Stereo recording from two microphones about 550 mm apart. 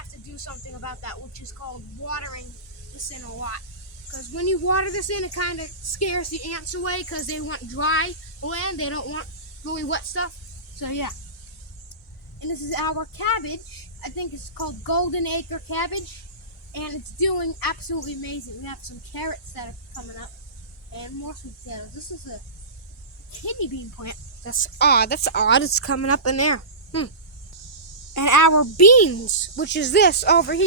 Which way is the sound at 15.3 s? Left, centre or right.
Left.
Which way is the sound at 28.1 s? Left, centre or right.
Left.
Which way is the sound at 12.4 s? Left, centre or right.
Left.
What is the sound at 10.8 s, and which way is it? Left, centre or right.
A woman's voice, left.